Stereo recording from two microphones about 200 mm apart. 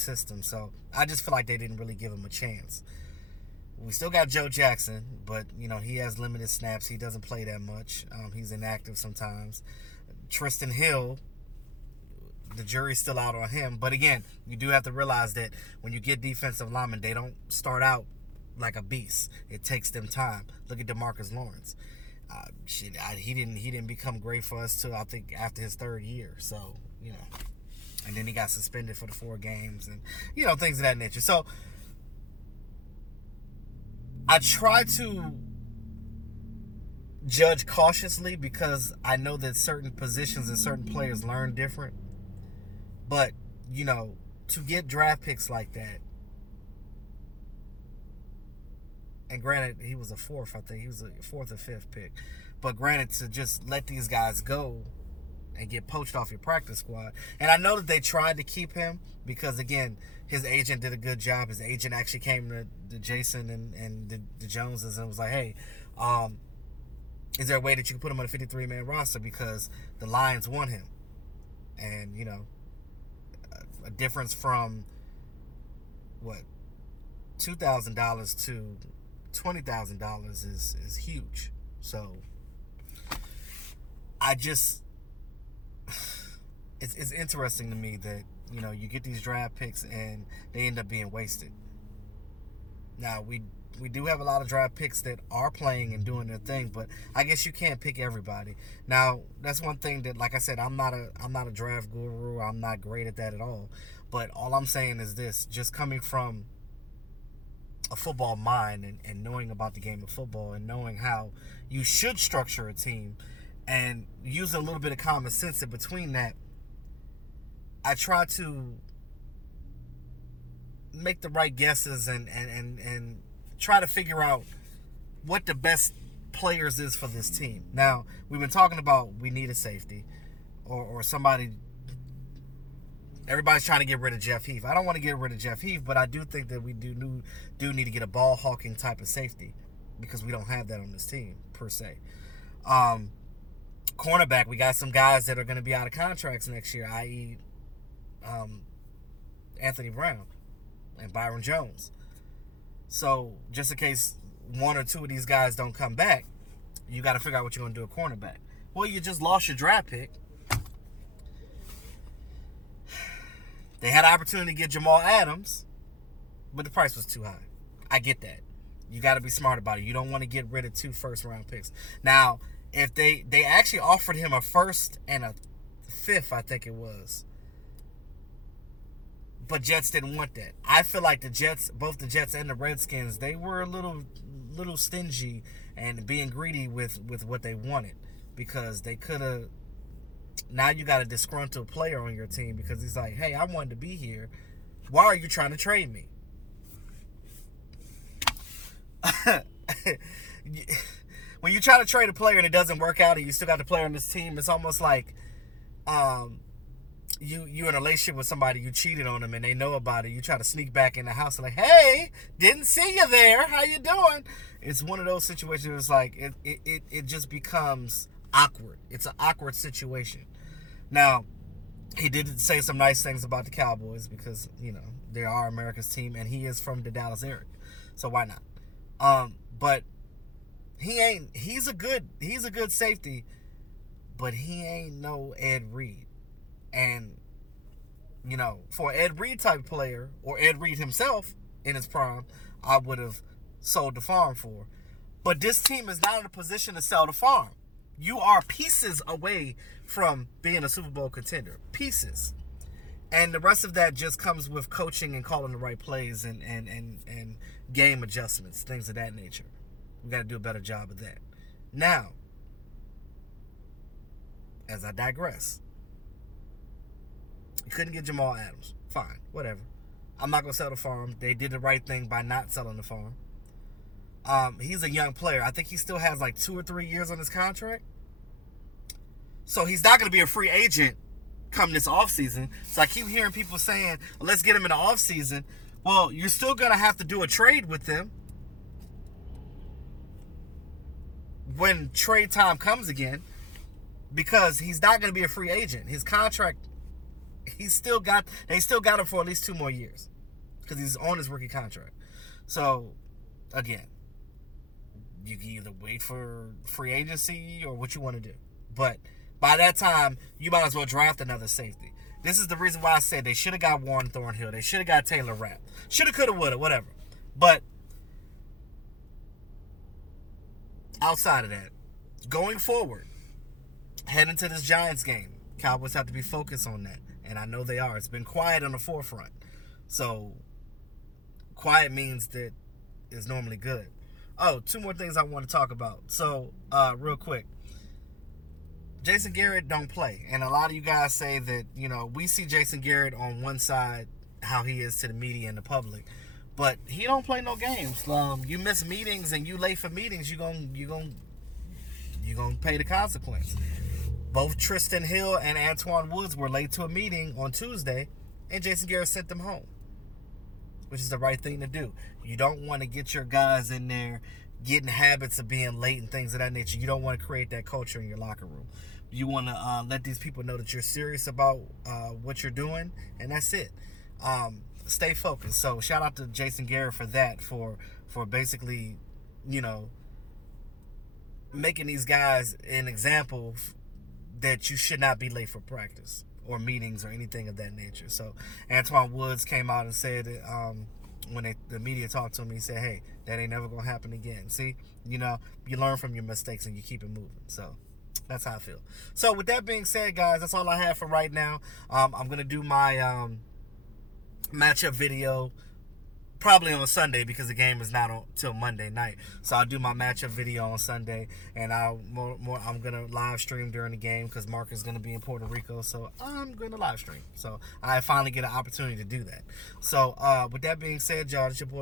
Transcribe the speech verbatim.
system. So I just feel like they didn't really give him a chance. We still got Joe Jackson, but, you know, he has limited snaps. He doesn't play that much. Um, he's inactive sometimes. Tristan Hill, the jury's still out on him. But, again, you do have to realize that when you get defensive linemen, they don't start out like a beast. It takes them time. Look at DeMarcus Lawrence. Uh, shit, I, he didn't he didn't become great for us till, I think, after his third year. So, you know. And then he got suspended for the four games and, you know, things of that nature. So, I try to judge cautiously because I know that certain positions and certain players learn different. But, you know, to get draft picks like that, and granted, he was a fourth, I think. He was a fourth or fifth pick. But granted, to just let these guys go and get poached off your practice squad. And I know that they tried to keep him because, again, his agent did a good job. His agent actually came to, to Jason and, and the, the Joneses and was like, hey, um, is there a way that you can put him on a fifty-three man roster because the Lions want him? And, you know, a, a difference from, what, two thousand dollars to twenty thousand dollars is, is huge. So, I just, it's, it's interesting to me that, you know, you get these draft picks and they end up being wasted. Now, we we do have a lot of draft picks that are playing and doing their thing, but I guess you can't pick everybody. Now, that's one thing that, like I said, I'm not a I'm not a draft guru. I'm not great at that at all. But all I'm saying is this, just coming from a football mind and, and knowing about the game of football and knowing how you should structure a team and using a little bit of common sense in between that, I try to make the right guesses and, and, and, and try to figure out what the best players is for this team. Now, we've been talking about we need a safety or, or somebody. Everybody's trying to get rid of Jeff Heath. I don't want to get rid of Jeff Heath, but I do think that we do, do, do need to get a ball-hawking type of safety because we don't have that on this team, per se. Um, cornerback, we got some guys that are going to be out of contracts next year, that is, Um, Anthony Brown and Byron Jones. So just in case one or two of these guys don't come back, you got to figure out what you're going to do at cornerback. Well, you just lost your draft pick. They had an opportunity to get Jamal Adams, but the price was too high. I get that. You got to be smart about it. You don't want to get rid of two first-round picks. Now, if they, they actually offered him a first and a fifth, I think it was. But Jets didn't want that. I feel like the Jets, both the Jets and the Redskins, they were a little little stingy and being greedy with, with what they wanted because they could have. Now you got a disgruntled player on your team because he's like, hey, I wanted to be here. Why are you trying to trade me? When you try to trade a player and it doesn't work out and you still got the player on this team, it's almost like um. You you in a relationship with somebody, you cheated on them and they know about it. You try to sneak back in the house and like, hey, didn't see you there. How you doing? It's one of those situations where it's like it, it, it, it just becomes awkward. It's an awkward situation. Now, he did say some nice things about the Cowboys because, you know, they are America's team and he is from the Dallas area. So why not? Um, but He ain't, he's a good, he's a good safety, but he ain't no Ed Reed. And, you know, for an Ed Reed type player, or Ed Reed himself in his prime, I would have sold the farm for. But this team is not in a position to sell the farm. You are pieces away from being a Super Bowl contender. Pieces. And the rest of that just comes with coaching and calling the right plays and, and, and, and game adjustments, things of that nature. We got to do a better job of that. Now, as I digress, you couldn't get Jamal Adams. Fine, whatever. I'm not going to sell the farm. They did the right thing by not selling the farm. Um, he's a young player. I think he still has like two or three years on his contract. So he's not going to be a free agent come this offseason. So I keep hearing people saying, well, let's get him in the offseason. Well, you're still going to have to do a trade with them when trade time comes again, because he's not going to be a free agent. His contract, he's still got, they still got him for at least two more years because he's on his rookie contract. So, again, you can either wait for free agency or what you want to do. But by that time, you might as well draft another safety. This is the reason why I said they should have got Warren Thornhill. They should have got Taylor Rapp. Should have, could have, would have, whatever. But outside of that, going forward, heading to this Giants game, Cowboys have to be focused on that. And I know they are. It's been quiet on the forefront. So, quiet means that it's normally good. Oh, two more things I want to talk about. So, uh, real quick. Jason Garrett don't play. And a lot of you guys say that, you know, we see Jason Garrett on one side, how he is to the media and the public. But he don't play no games. Um, you miss meetings and you late for meetings, you're going you gonna, you gonna pay the consequence. Both Tristan Hill and Antoine Woods were late to a meeting on Tuesday, and Jason Garrett sent them home, which is the right thing to do. You don't want to get your guys in there getting habits of being late and things of that nature. You don't want to create that culture in your locker room. You want to uh, let these people know that you're serious about uh, what you're doing, and that's it. Um, stay focused. So shout out to Jason Garrett for that, for for basically, you know, making these guys an example that you should not be late for practice or meetings or anything of that nature. So Antoine Woods came out and said that, um, when they, the media talked to him, he said, hey, that ain't never going to happen again. See, you know, you learn from your mistakes and you keep it moving. So that's how I feel. So with that being said, guys, that's all I have for right now. Um, I'm going to do my um, matchup video probably on Sunday because the game is not until Monday night. So I'll do my matchup video on Sunday, and I'll more, more I'm going to live stream during the game because Mark is going to be in Puerto Rico, so I'm going to live stream. So I finally get an opportunity to do that. So uh, with that being said, y'all, it's your boy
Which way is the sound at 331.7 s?
15° left (ahead or behind).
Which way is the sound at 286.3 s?
15° left (ahead or behind).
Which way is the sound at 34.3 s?
15° left (ahead or behind).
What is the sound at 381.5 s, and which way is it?
Speech, 15° left (ahead or behind).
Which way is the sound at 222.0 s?
20° left (ahead or behind).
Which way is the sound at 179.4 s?
20° left (ahead or behind).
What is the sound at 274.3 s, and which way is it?
Speech, 15° left (ahead or behind).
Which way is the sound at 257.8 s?
15° left (ahead or behind).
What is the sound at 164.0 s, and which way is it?
A man's voice, 15° left (ahead or behind).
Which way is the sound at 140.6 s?
15° left (ahead or behind).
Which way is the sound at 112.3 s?
15° left (ahead or behind).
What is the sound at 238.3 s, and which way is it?
Speech, 15° left (ahead or behind).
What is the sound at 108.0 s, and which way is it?
Speech, 15° left (ahead or behind).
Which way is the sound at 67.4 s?
15° left (ahead or behind).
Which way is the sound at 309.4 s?
15° left (ahead or behind).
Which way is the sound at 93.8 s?
15° left (ahead or behind).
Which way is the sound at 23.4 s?
15° left (ahead or behind).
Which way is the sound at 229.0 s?
20° left (ahead or behind).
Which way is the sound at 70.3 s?
15° left (ahead or behind).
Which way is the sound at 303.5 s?
20° left (ahead or behind).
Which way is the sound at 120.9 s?
15° left (ahead or behind).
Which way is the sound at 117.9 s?
15° left (ahead or behind).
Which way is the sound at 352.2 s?
15° left (ahead or behind).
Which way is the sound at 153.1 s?
20° left (ahead or behind).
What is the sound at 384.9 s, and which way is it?
Speech, 10° left (ahead or behind).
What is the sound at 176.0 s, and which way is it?
A man's voice, 15° left (ahead or behind).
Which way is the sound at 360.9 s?
15° left (ahead or behind).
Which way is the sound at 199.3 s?
15° left (ahead or behind).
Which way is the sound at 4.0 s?
15° left (ahead or behind).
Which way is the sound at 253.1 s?
20° left (ahead or behind).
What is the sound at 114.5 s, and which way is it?
Speech, 15° left (ahead or behind).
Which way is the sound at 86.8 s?
15° left (ahead or behind).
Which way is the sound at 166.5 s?
15° left (ahead or behind).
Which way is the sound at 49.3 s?
15° left (ahead or behind).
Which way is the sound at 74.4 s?
20° left (ahead or behind).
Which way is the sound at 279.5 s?
15° left (ahead or behind).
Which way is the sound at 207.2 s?
15° left (ahead or behind).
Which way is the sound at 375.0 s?
15° left (ahead or behind).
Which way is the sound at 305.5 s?
20° left (ahead or behind).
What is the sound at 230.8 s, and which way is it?
Speech, 15° left (ahead or behind).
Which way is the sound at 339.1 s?
15° left (ahead or behind).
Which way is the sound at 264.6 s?
20° left (ahead or behind).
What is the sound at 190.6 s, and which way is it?
Speech, 15° left (ahead or behind).